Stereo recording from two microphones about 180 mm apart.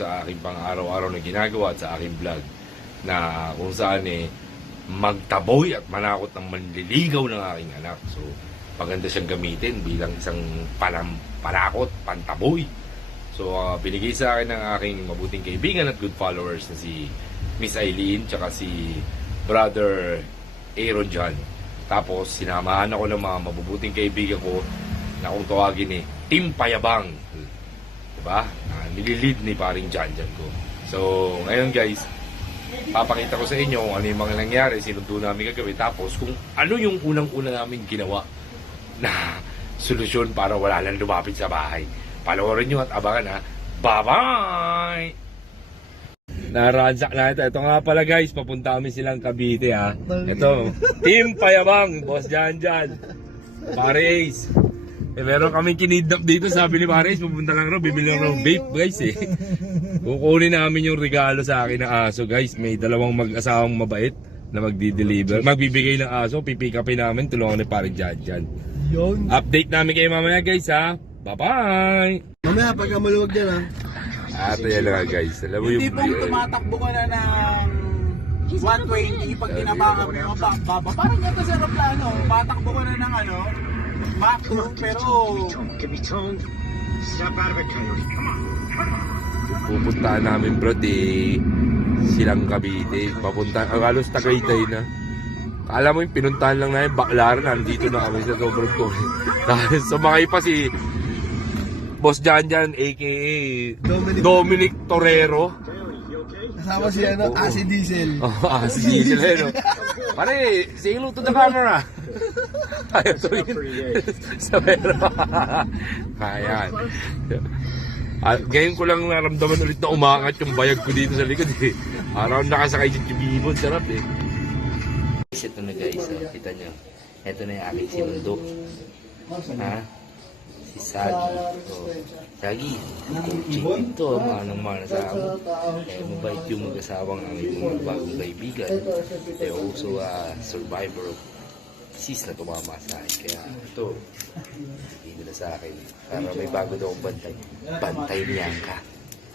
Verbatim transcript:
sa aking pang-araw-araw na ginagawa at sa aking vlog na kung saan eh magtaboy at manakot ng manliligaw ng aking anak. So maganda siyang gamitin bilang isang panam, panakot, pantaboy. So uh, binigay sa akin ng aking mabuting kaibigan at good followers na si Miss Eileen tsaka si Brother Aaron John. Tapos sinamahan ako ng mga mabubuting kaibigan ko na kung tawagin eh Team Payabang, diba? Uh, nililid ni paring Janjan ko. So ngayon guys, papakita ko sa inyo kung ano yung mga nangyari, sinundo namin kagabi, tapos kung ano yung unang-una namin ginawa na solusyon para wala lang lumapit sa bahay. Panoorin nyo at abangan ha. Bye-bye! Naransak na ito. Ito nga pala guys, papunta kami silang Cavite ha. Ito, Team Payabang, Boss Janjan, Pare Ace. Eh, meron kaming kinidnap dito, sabi ni Pare Ace, pupunta lang raw, bibili lang raw vape guys eh. Kukunin namin yung regalo sa akin ng aso guys. May dalawang mag-asawang mabait na magdi-deliver. Magbibigay ng aso, pipikapin namin, tulungan ni Pare Janjan. Yun. Update namin kayo mamaya guys ha. Bye-bye! Mamaya pagka maluwag dyan ha. Ate yan lang guys. Alam mo yung... Hindi pong tumatakbo ka na ng one twenty pag tinabakan mo, bababa. Parang ito sa aeroplano, patakbo ka na ng ano, Mach two, pero... Pupuntaan namin bro, di silang Cavite. Papuntaan, halos Tagaytay na. Alam mo yung pinuntahan lang namin, Baklaran, nandito na kami sa sobrang tuloy. Dahil sumakay pa si Boss Janjan, a k a. Dominic, Dominic Torero. Kasama si ano, Asi Diesel. Oh, Asi Diesel eh, no? Pare, say hello to the camera. Ayaw to yun. Sa pero. Ayan. At ngayon ko lang naramdaman ulit na umangat yung bayag ko dito sa likod eh. Araw nakasakay si Chibibon, sarap eh. Ito na guys, oh, kita nyo. Ito na yung aking sinundo. Ha? Si Sagi. Oh. Sagi, coaching ito, manang-mana sa ako. Eh, mabait yung mag-asawang aming mga bagong kaibigan. They're also a survivor of disease na tumama sa akin. Kaya ito, hindi nila sa akin. Para may bago daw bantay. Bantay niya ka.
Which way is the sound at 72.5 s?
65° left (ahead or behind).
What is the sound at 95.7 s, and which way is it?
A man's voice, 5° left (ahead or behind).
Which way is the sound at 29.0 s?
5° right (ahead or behind).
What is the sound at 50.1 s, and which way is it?
Speech, 35° right (ahead or behind).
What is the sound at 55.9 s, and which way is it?
A man's voice, 30° right (ahead or behind).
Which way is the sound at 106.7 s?
70° left (ahead or behind).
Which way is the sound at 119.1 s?
15° right (ahead or behind).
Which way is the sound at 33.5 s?
5° right (ahead or behind).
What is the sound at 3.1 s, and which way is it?
Speech, 5° right (ahead or behind).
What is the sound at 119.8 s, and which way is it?
A man's voice, centre (ahead or behind).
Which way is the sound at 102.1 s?
Centre (ahead or behind).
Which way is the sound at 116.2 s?
Centre (ahead or behind).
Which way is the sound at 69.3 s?
5° right (ahead or behind).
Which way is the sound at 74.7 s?
Centre (ahead or behind).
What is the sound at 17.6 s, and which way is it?
Speech, 5° right (ahead or behind).